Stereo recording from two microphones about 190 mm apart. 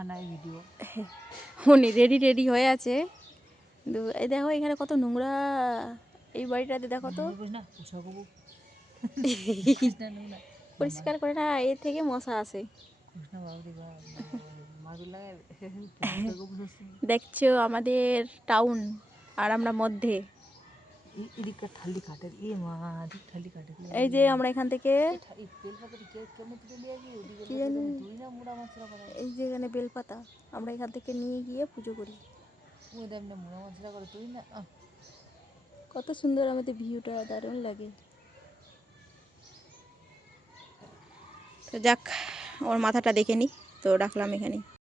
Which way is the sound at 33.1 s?
25° right (ahead or behind).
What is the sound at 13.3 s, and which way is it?
Speech, 55° right (ahead or behind).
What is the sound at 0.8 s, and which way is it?
Speech, 10° right (ahead or behind).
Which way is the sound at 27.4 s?
15° left (ahead or behind).